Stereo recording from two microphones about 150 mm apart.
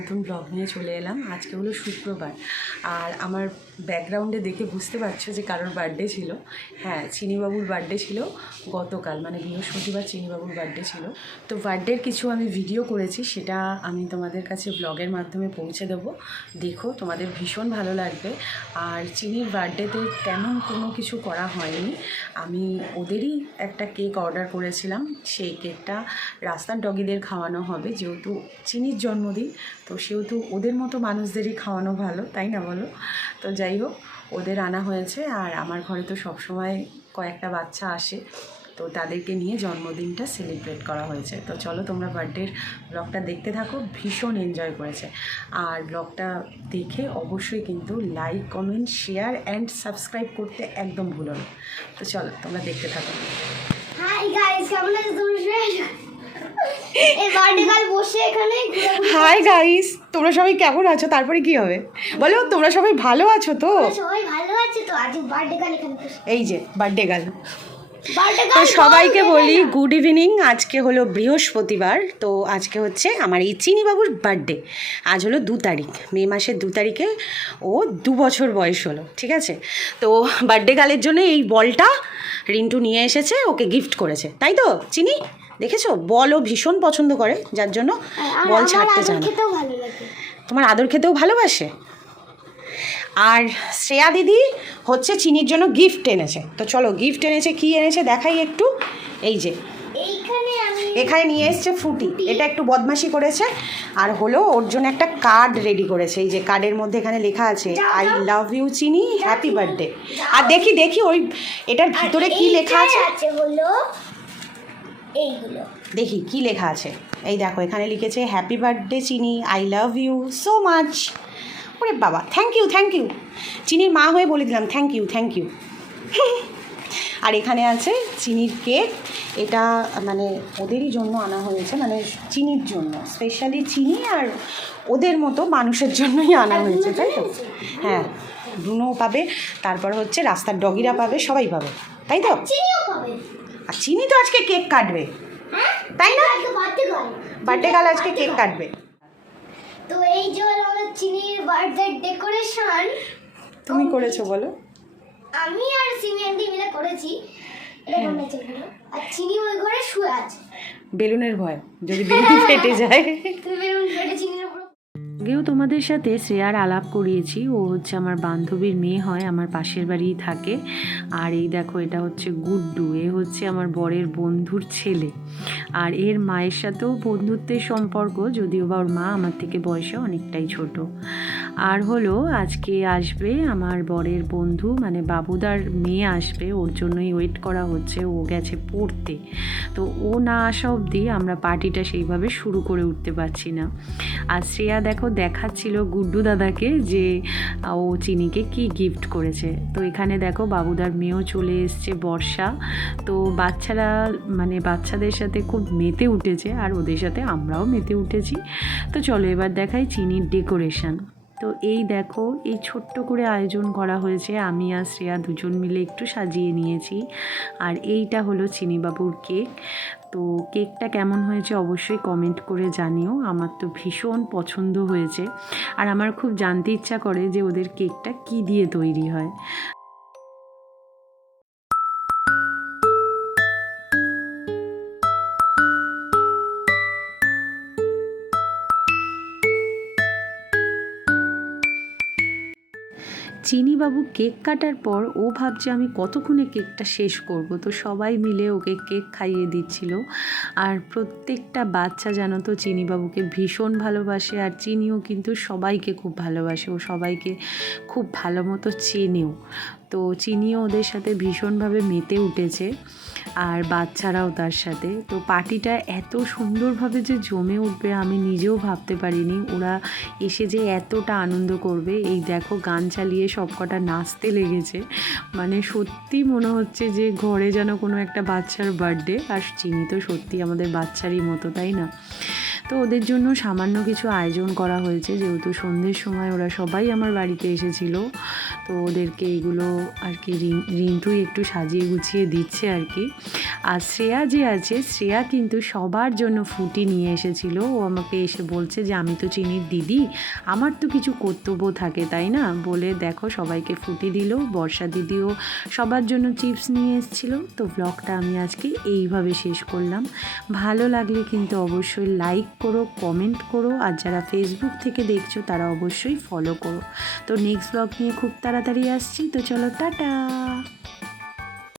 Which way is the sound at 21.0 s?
5° left (ahead or behind).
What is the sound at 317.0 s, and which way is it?
Speech, 15° right (ahead or behind).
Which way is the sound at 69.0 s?
Centre (ahead or behind).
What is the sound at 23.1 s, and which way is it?
Speech, 10° left (ahead or behind).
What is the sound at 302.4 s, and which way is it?
Speech, centre (ahead or behind).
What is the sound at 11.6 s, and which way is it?
Speech, 10° left (ahead or behind).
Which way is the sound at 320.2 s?
Centre (ahead or behind).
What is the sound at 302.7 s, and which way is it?
Speech, 15° right (ahead or behind).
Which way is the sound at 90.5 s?
5° right (ahead or behind).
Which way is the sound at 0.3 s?
10° left (ahead or behind).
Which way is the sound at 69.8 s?
5° right (ahead or behind).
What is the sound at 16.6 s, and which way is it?
Speech, 10° left (ahead or behind).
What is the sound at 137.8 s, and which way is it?
A woman's voice, centre (ahead or behind).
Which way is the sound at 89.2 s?
15° left (ahead or behind).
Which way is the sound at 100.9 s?
5° right (ahead or behind).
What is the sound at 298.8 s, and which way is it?
Speech, 15° right (ahead or behind).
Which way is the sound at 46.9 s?
10° left (ahead or behind).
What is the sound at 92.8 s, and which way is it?
Speech, 5° right (ahead or behind).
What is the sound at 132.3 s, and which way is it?
A woman's voice, 10° right (ahead or behind).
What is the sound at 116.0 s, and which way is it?
A woman's voice, centre (ahead or behind).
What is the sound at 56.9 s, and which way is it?
A woman's voice, centre (ahead or behind).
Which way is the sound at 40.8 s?
10° left (ahead or behind).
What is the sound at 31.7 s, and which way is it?
Speech, centre (ahead or behind).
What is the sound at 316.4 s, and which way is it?
Speech, centre (ahead or behind).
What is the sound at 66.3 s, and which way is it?
A woman's voice, centre (ahead or behind).